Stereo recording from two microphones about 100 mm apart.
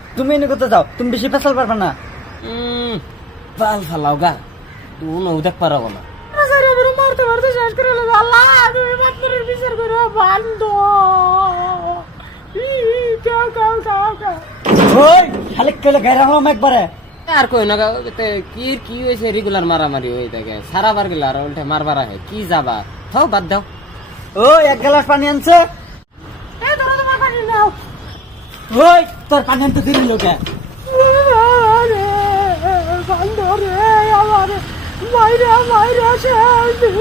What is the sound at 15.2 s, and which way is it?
Speech, 90° left.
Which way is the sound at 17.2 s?
45° left (ahead or behind).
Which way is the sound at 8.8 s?
50° left (ahead or behind).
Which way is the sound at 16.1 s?
55° left (ahead or behind).